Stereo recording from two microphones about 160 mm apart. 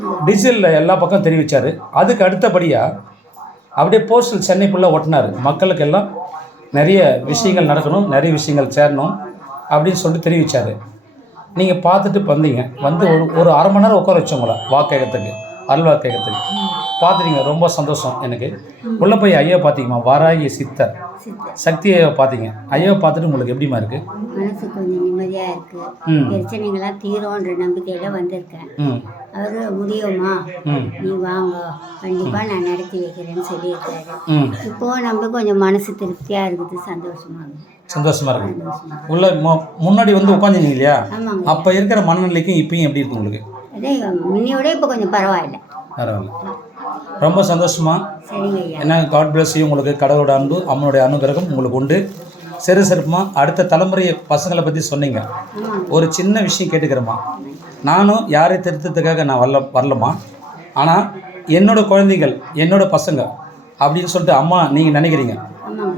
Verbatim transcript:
டிஜிட்டலில் எல்லா பக்கம் தெரிவித்தார். அதுக்கு அடுத்தபடியாக அப்படியே போஸ்டல் சென்னை ஃபுல்லாக ஒட்டினார். மக்களுக்கெல்லாம் நிறைய விஷயங்கள் நடக்கணும், நிறைய விஷயங்கள் சேரணும் அப்படின்னு சொல்லிட்டு தெரிவித்தார். நீங்கள் பார்த்துட்டு வந்தீங்க, வந்து ஒரு ஒரு அரை மணி நேரம் உட்கார வச்சோங்களா வாக்கேகத்துக்கு, அல்வாக்கு கேட்கறதுக்கு பார்த்துட்டீங்க. ரொம்ப சந்தோஷம் எனக்கு. உள்ளே போய் ஐயா பார்த்தீங்கம்மா, வாராகி சித்தர் சக்தி ஐயா பார்த்தீங்க. ஐயாவை பார்த்துட்டு உங்களுக்கு எப்படிமா இருக்கு? மனசு கொஞ்சம் நிம்மதியாக இருக்குது. பிரச்சனைகளாம் தீரோன்ற நம்பிக்கையில் வந்திருக்கேன். அவர் முடியுமா, நீ வாங்க, கண்டிப்பாக நான் நடத்தி வைக்கிறேன்னு சொல்லியிருக்காரு. இப்போது நம்மளுக்கு கொஞ்சம் மனசு திருப்தியாக இருக்குது, சந்தோஷமாக இருக்குது. சந்தோஷமாக இருக்குது. உள்ள முன்னாடி வந்து உட்காந்துங்க இல்லையா, அப்போ இருக்கிற மனநிலைக்கும் இப்பயும் எப்படி இருக்கு உங்களுக்கு? அதே முன்னையோட இப்போ கொஞ்சம் பரவாயில்ல. பரவாயில்ல, ரொம்ப சந்தோஷமா. ஏன்னா காட் பிளஸ் யூ. உங்களுக்கு கடவுளோட அன்பு, அம்மனுடைய அனுகிரகம் உங்களுக்கு உண்டு. சிறு சிறப்புமா அடுத்த தலைமுறை பசங்களை பற்றி சொன்னீங்க. ஒரு சின்ன விஷயம் கேட்டுக்கிறேம்மா. நானும் யாரை திருத்தத்துக்காக நான் வரல வரலம்மா ஆனால் என்னோடய குழந்தைகள், என்னோடய பசங்க அப்படின்னு சொல்லிட்டு அம்மா நீங்கள் நினைக்கிறீங்க.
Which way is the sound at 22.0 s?
10° left (ahead or behind).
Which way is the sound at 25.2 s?
15° left (ahead or behind).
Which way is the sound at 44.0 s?
10° left (ahead or behind).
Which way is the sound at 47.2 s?
20° left (ahead or behind).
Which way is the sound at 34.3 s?
20° left (ahead or behind).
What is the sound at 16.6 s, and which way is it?
Speech, 5° left (ahead or behind).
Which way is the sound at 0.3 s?
15° left (ahead or behind).